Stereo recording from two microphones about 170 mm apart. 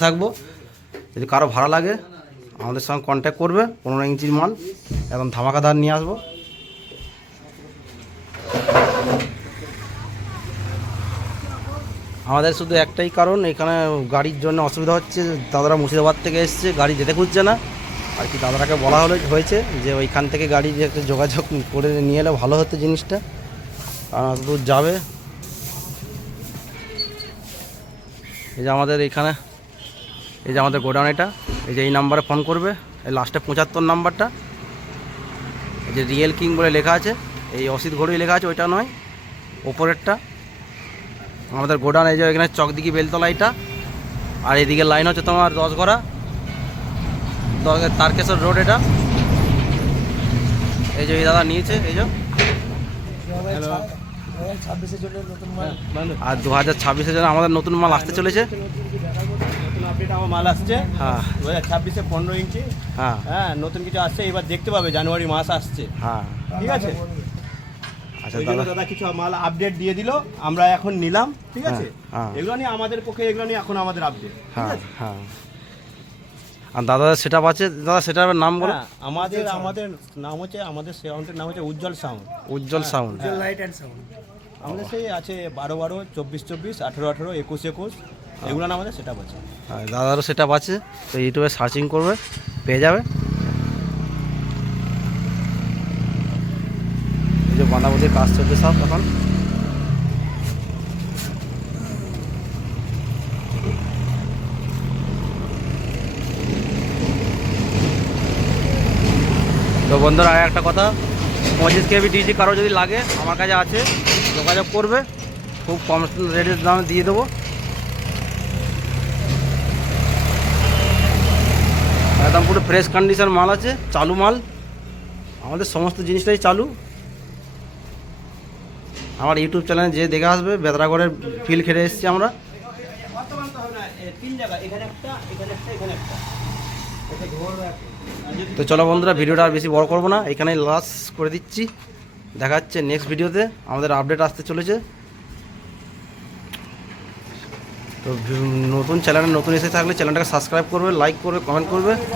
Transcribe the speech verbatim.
থাকবো। যদি কারো ভাড়া লাগে আমাদের সঙ্গে কন্ট্যাক্ট করবে। পনেরো ইঞ্চির মাল এখন ধামাকাদার নিয়ে আসবো। আমাদের শুধু একটাই কারণ, এখানে গাড়ির জন্য অসুবিধা হচ্ছে। দাদারা মুর্শিদাবাদ থেকে এসছে, গাড়ি যেতে খুঁজছে না আর কি। দাদারাকে বলা হলো হয়েছে যে ওইখান থেকে গাড়ি একটা যোগাযোগ করে নিয়ে এলে ভালো হতো জিনিসটা, কারণ অত দূর যাবে। এই যে আমাদের এইখানে এই যে আমাদের গোডাউন, এটা এই যে এই নাম্বারে ফোন করবে, এই লাস্টে পঁচাত্তর নাম্বারটা, এই যে রিয়েল কিং বলে লেখা আছে, এই অসিত ঘড়ি লেখা আছে, ওইটা নয়, ওপরেরটা। আমাদের গোডাউন এই যে এখানে চকদিঘি বেলতলা এটা, আর এইদিকে লাইন হচ্ছে তোমার দশগড়া তারকেশ্বর রোড এটা। এই যে এই দাদা নিয়েছে, এই যে আর দু হাজার ছাব্বিশের জন্য আমাদের নতুন মাল আসতে চলেছে। মাল আসছে হ্যাঁ দু হাজার ছাব্বিশে পনেরো ইঞ্চি হ্যাঁ হ্যাঁ নতুন কিছু আসছে, এবার দেখতে পাবে জানুয়ারি মাস আসছে। হ্যাঁ ঠিক আছে। আচ্ছা দাদা কিছু মাল আপডেট দিয়ে দিল, আমরা এখন নিলাম। ঠিক আছে, এগুলো নিয়ে আমাদের পক্ষে এগুলো নিয়ে এখন আমাদের আপডেট। হ্যাঁ হ্যাঁ। আর দাদা সেট আপ আছে, দাদা সেটার নাম বলো। আমাদের আমাদের নাম হচ্ছে আমাদের সাউন্ডের নাম হচ্ছে উজ্জ্বল sound. Ujjwal sound, Ujjwal light and sound. আমাদের সেই আছে বারো বারো, চব্বিশ চব্বিশ, আঠেরো আঠেরো, একুশ একুশ, এগুলো না আমাদের সেট আপ আছে। হ্যাঁ দাদারও সেট আপ আছে, তো ইউটিউবে সার্চিং করবে পেয়ে যাবে। এই যে বাঁধাবুধির কাজ চলছে সব এখন। তো বন্ধুরা আর একটা কথা, পঁচিশ কেবি ডিজি কারো যদি লাগে আমার কাছে আছে, যোগাযোগ করবে, খুব কম রেটের দামে দিয়ে দেবো। একদম পুরো ফ্রেশ কন্ডিশন মাল আছে, চালু মাল, আমাদের সমস্ত জিনিসটাই চালু। আমার ইউটিউব চ্যানেলে যে দেখে আসবে, বেদরাগড়ের ফিল খেটে এসেছি আমরা। তো চলো বন্ধুরা, ভিডিওটা আর বেশি বড় করবো না, এখানেই লাস্ট করে দিচ্ছি। দেখা যাচ্ছে নেক্সট ভিডিওতে, আমাদের আপডেট আসতে চলেছে। তো নতুন চ্যানেলে নতুন এসে থাকলে চ্যানেলটাকে সাবস্ক্রাইব করবে, লাইক করবে, কমেন্ট করবে।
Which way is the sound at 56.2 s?
5° left (ahead or behind).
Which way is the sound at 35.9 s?
5° left (ahead or behind).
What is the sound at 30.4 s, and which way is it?
Speech, 10° left (ahead or behind).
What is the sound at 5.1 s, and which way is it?
Speech, centre (ahead or behind).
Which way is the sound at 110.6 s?
10° right (ahead or behind).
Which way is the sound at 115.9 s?
15° left (ahead or behind).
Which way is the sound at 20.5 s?
10° right (ahead or behind).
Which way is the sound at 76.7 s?
Centre (ahead or behind).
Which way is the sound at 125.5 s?
5° left (ahead or behind).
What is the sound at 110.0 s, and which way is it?
Speech, 5° left (ahead or behind).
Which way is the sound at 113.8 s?
55° left (ahead or behind).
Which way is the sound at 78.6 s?
10° right (ahead or behind).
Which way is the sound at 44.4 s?
5° left (ahead or behind).